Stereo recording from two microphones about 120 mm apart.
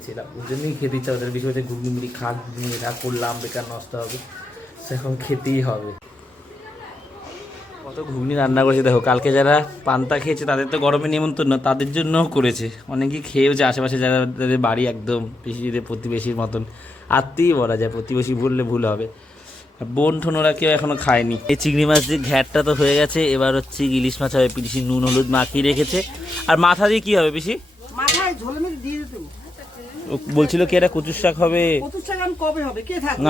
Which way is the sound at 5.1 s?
20° left (ahead or behind).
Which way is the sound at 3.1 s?
25° left (ahead or behind).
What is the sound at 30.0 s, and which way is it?
Speech, centre (ahead or behind).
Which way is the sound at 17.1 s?
20° left (ahead or behind).